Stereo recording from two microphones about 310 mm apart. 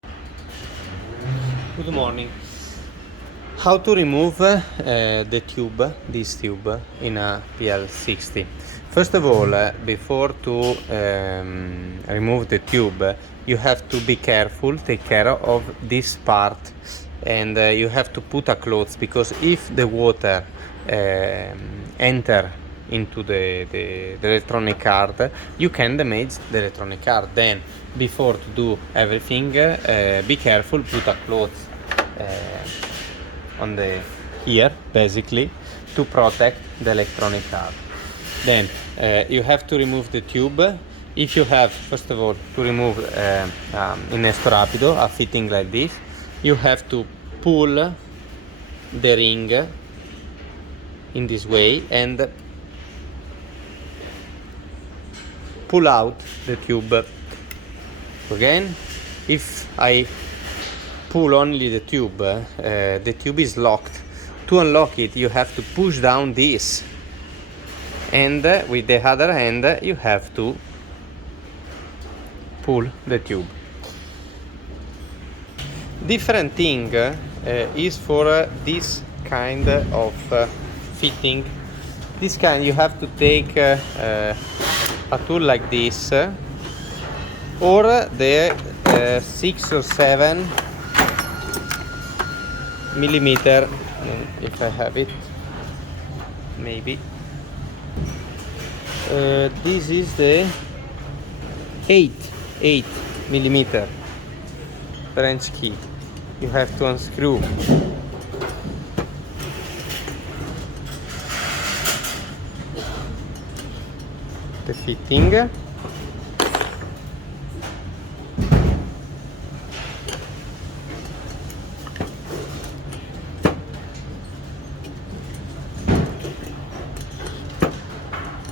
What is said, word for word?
Good morning. How to remove uh, the tube, this tube in a P L sixty. First of all, uh, before to um, remove the tube, you have to be careful, take care of this part, and uh, you have to put a cloth, because if the water uh, enter into the, the, the electronic card, you can damage the electronic card. Then before to do everything, uh, be careful, put a cloth uh, on the here basically to protect the electronic card. Then uh, you have to remove the tube. If you have, first of all, to remove uh, um, in Esto Rapido a fitting like this, you have to pull the ring in this way and pull out the tube. Again, if I pull only the tube, uh, the tube is locked. To unlock it, you have to push down this, and uh, with the other hand uh, you have to pull the tube. Different thing uh, is for uh, this kind of uh, fitting. This kind you have to take uh, uh, a tool like this, uh, or the uh, six or seven millimeter, if I have it, maybe. Uh, this is the eight, eight millimeter French key. You have to unscrew. The fitting.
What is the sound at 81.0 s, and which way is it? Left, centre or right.
Speech, centre.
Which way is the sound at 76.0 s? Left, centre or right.
Centre.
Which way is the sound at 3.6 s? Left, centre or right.
Centre.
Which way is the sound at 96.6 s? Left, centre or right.
Centre.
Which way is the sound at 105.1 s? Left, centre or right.
Centre.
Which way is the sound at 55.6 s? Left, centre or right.
Centre.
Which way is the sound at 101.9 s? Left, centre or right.
Centre.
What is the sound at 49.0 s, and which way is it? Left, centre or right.
Speech, centre.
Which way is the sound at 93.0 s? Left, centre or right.
Left.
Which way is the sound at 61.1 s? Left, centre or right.
Centre.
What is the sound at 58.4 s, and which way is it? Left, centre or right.
Speech, centre.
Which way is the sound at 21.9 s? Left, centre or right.
Centre.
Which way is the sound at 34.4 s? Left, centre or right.
Centre.